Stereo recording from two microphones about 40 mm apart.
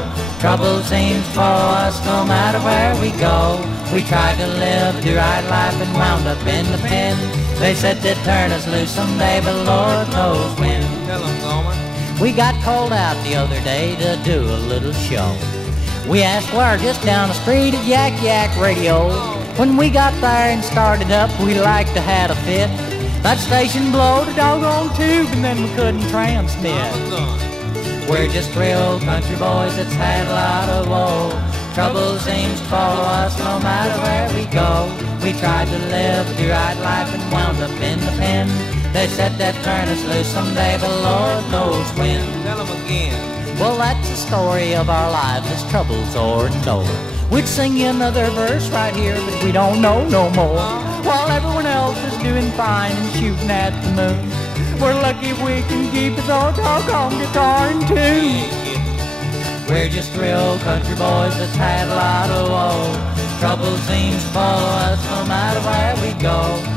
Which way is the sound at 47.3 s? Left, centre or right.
Left.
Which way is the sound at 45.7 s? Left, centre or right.
Centre.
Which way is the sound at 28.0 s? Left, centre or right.
Centre.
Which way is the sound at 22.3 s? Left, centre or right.
Centre.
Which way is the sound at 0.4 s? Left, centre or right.
Centre.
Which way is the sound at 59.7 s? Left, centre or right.
Left.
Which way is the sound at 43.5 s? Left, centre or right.
Left.